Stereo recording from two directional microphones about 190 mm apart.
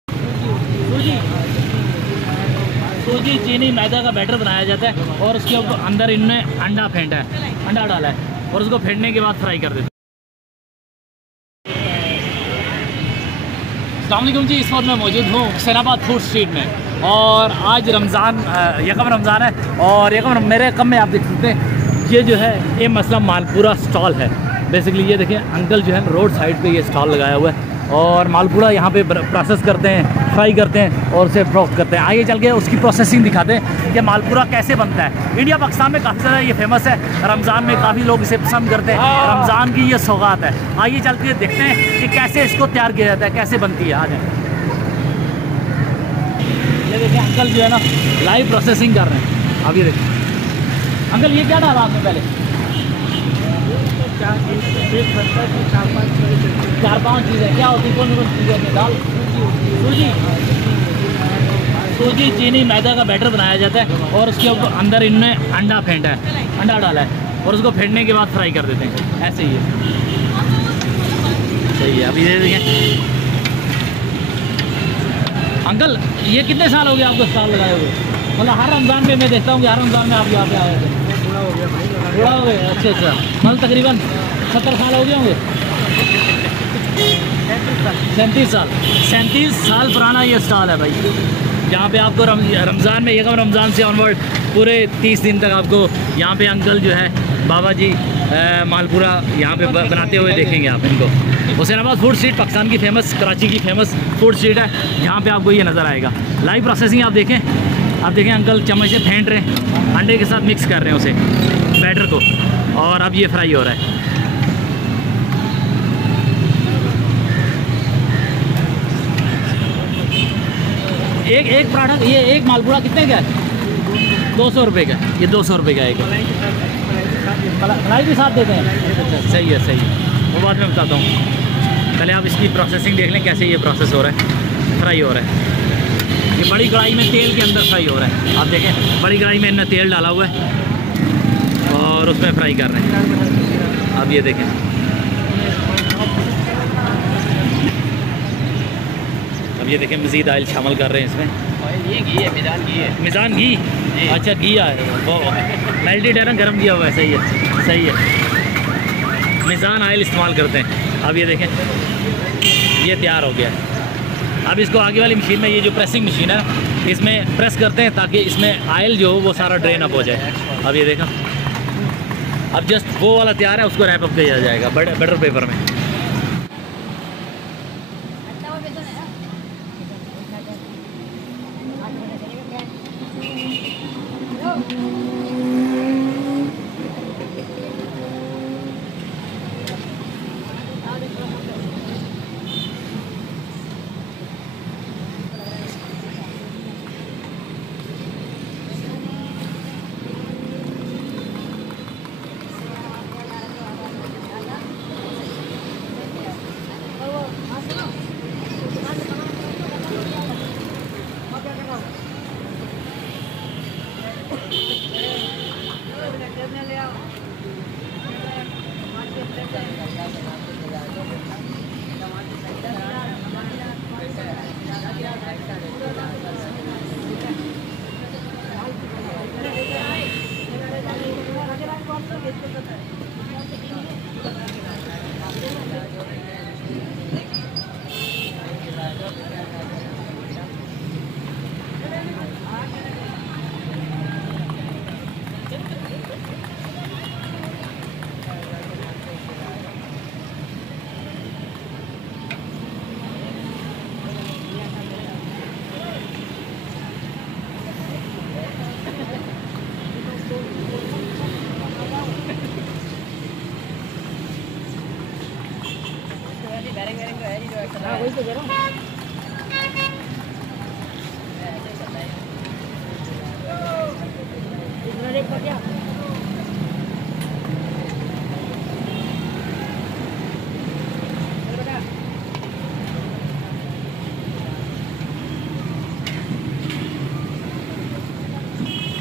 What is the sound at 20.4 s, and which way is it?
Speech, 5° left (ahead or behind).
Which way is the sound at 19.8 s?
30° right (ahead or behind).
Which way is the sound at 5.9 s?
55° right (ahead or behind).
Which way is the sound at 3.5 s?
35° right (ahead or behind).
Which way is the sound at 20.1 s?
5° right (ahead or behind).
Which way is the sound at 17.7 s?
5° right (ahead or behind).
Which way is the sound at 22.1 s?
50° left (ahead or behind).